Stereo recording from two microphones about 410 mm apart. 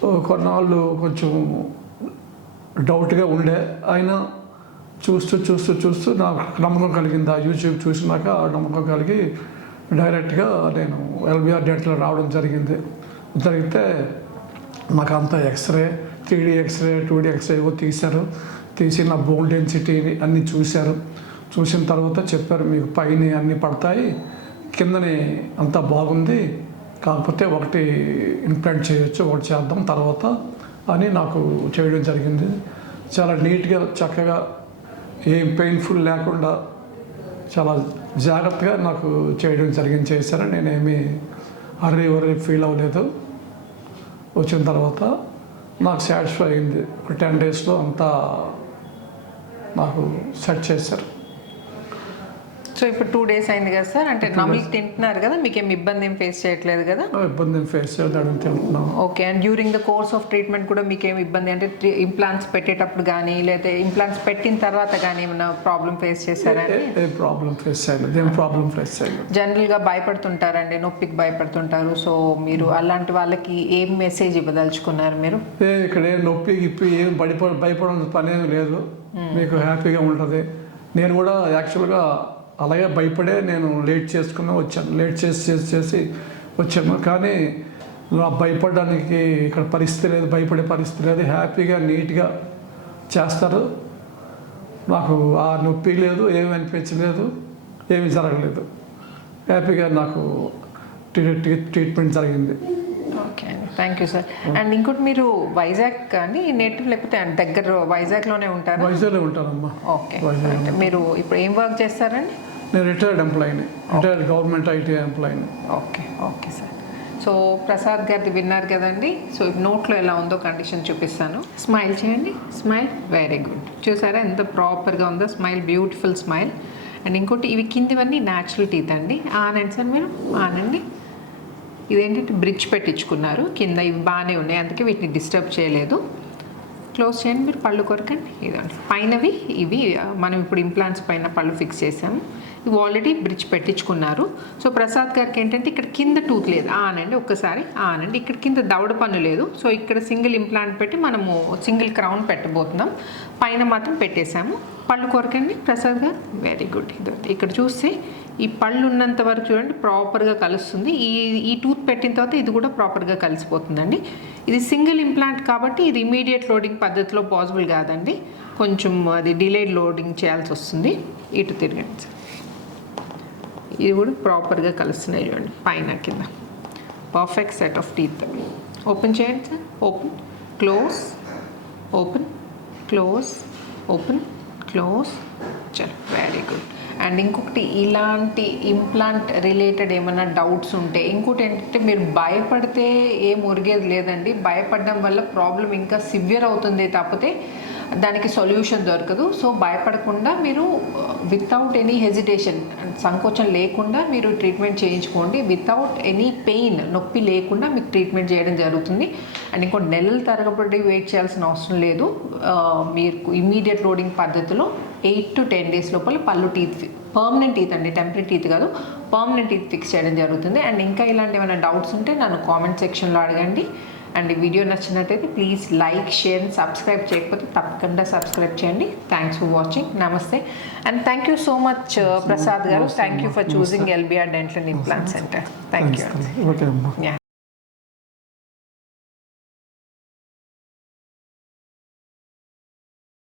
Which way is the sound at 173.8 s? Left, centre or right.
Left.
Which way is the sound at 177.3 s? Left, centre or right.
Left.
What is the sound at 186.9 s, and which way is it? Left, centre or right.
A woman's voice, left.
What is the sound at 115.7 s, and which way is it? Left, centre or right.
Speech, left.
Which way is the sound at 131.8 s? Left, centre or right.
Left.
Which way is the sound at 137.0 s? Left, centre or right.
Left.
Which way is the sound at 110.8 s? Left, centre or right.
Left.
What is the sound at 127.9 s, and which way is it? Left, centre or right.
A woman's voice, left.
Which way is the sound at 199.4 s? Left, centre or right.
Left.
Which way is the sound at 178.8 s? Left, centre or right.
Left.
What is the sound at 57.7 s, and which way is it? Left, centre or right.
Speech, right.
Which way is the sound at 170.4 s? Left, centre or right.
Left.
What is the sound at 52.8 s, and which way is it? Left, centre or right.
A woman's voice, left.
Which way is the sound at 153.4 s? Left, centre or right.
Left.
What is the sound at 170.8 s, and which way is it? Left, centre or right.
A woman's voice, left.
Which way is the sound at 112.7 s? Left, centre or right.
Right.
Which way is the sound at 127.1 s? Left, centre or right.
Left.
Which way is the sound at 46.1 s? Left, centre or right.
Right.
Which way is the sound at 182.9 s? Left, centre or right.
Left.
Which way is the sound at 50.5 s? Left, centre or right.
Right.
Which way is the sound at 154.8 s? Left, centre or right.
Left.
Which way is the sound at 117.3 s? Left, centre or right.
Left.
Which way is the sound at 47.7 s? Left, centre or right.
Right.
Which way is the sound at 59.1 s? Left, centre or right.
Left.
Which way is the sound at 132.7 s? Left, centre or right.
Left.